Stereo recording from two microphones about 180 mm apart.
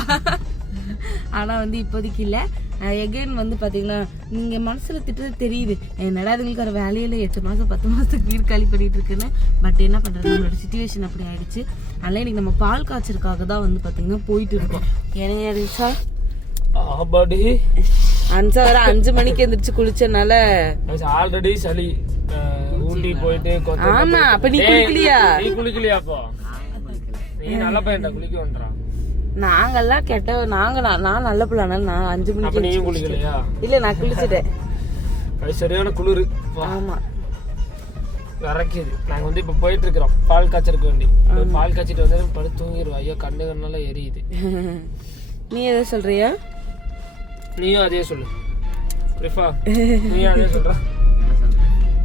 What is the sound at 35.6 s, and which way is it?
Speech, 10° left (ahead or behind).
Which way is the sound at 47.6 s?
90° left.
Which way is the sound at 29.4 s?
50° right (ahead or behind).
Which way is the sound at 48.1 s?
70° left (ahead or behind).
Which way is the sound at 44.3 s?
40° right (ahead or behind).